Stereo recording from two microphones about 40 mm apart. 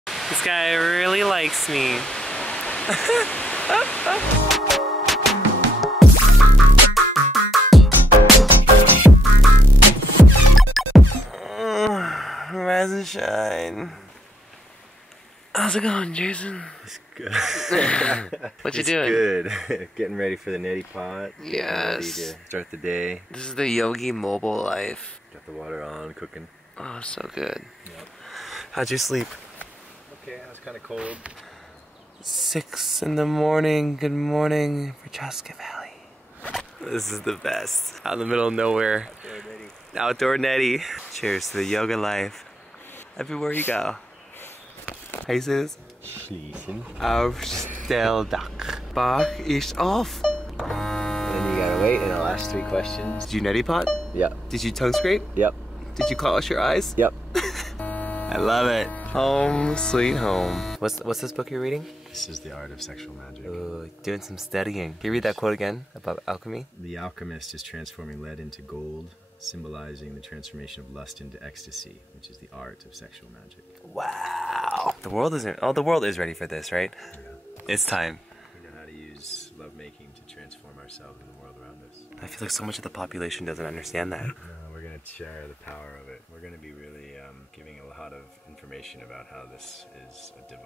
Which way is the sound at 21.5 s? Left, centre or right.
Centre.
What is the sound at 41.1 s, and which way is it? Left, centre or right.
Speech, centre.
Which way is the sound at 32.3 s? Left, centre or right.
Centre.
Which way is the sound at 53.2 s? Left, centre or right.
Centre.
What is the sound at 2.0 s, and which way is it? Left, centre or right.
Pink noise, centre.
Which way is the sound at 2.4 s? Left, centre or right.
Left.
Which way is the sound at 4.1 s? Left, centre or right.
Centre.